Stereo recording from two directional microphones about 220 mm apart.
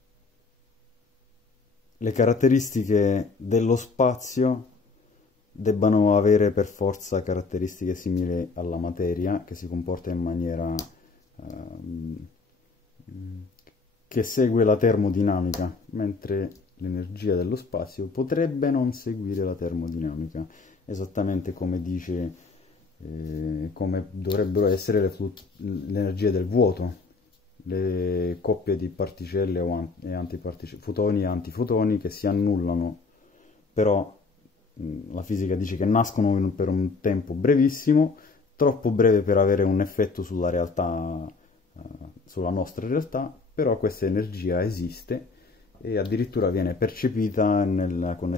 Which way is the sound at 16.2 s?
45° left (ahead or behind).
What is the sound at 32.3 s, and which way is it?
Speech, 45° left (ahead or behind).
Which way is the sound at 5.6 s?
35° left (ahead or behind).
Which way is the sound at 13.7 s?
40° left (ahead or behind).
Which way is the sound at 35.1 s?
35° left (ahead or behind).